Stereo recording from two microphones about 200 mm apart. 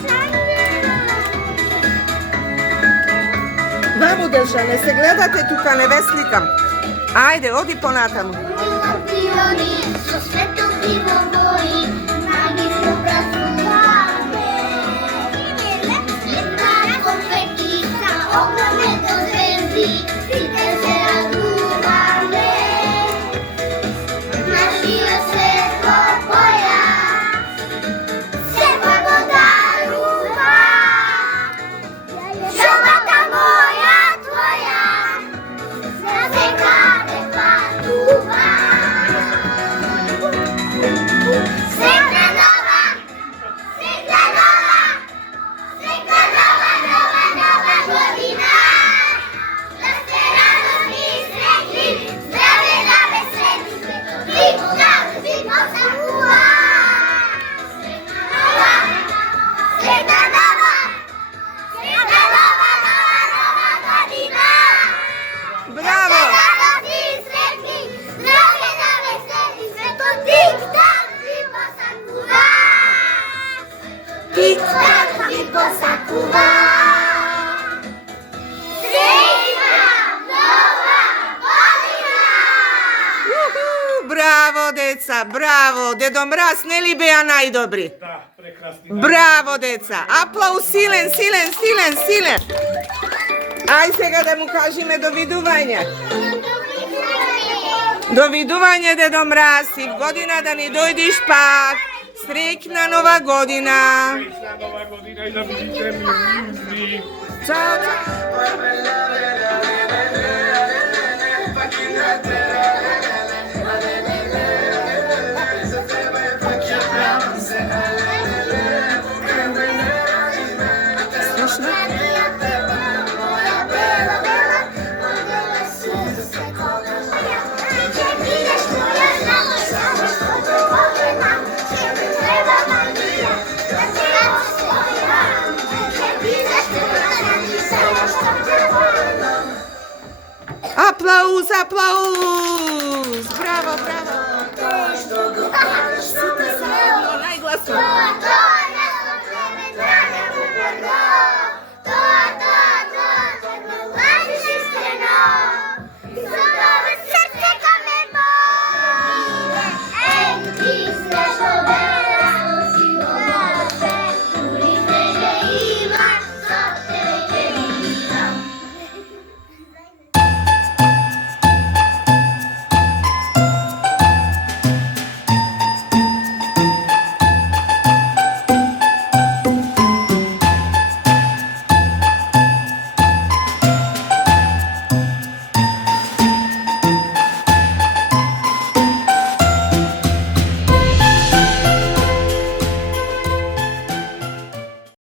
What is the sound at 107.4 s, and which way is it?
Music, 10° left (ahead or behind).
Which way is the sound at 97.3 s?
Centre (ahead or behind).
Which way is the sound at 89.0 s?
5° left (ahead or behind).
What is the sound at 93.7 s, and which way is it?
A woman's voice, 15° right (ahead or behind).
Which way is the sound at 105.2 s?
10° right (ahead or behind).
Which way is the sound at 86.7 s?
Centre (ahead or behind).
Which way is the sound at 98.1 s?
10° right (ahead or behind).